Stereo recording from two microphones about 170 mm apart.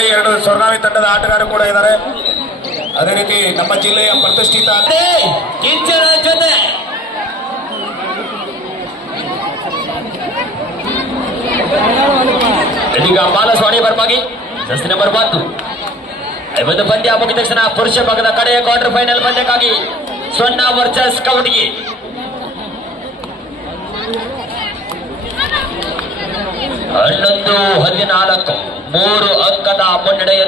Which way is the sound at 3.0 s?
25° left (ahead or behind).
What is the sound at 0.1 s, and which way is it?
A man's voice, 10° left (ahead or behind).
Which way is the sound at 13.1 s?
10° left (ahead or behind).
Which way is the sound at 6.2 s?
25° left (ahead or behind).